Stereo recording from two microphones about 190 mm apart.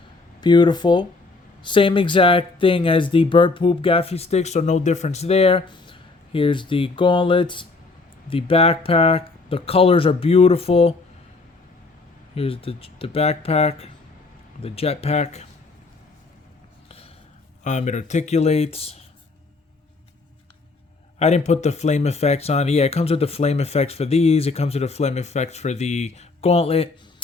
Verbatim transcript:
Beautiful. Same exact thing as the bird poop gaffy stick, so no difference there. Here's the gauntlets, the backpack. The colors are beautiful. Here's the, the backpack, the jetpack. Um, it articulates. I didn't put the flame effects on. Yeah, it comes with the flame effects for these. It comes with the flame effects for the gauntlet.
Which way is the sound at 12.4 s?
30° left (ahead or behind).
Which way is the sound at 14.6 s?
30° left (ahead or behind).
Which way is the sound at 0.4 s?
25° left (ahead or behind).